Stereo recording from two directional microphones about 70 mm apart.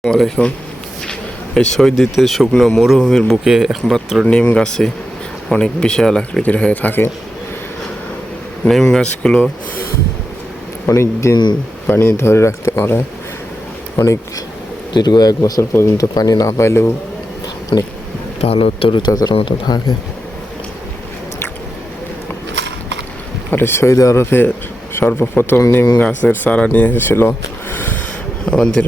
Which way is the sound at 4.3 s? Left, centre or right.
Centre.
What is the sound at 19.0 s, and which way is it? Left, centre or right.
Speech, left.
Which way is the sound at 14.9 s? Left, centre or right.
Left.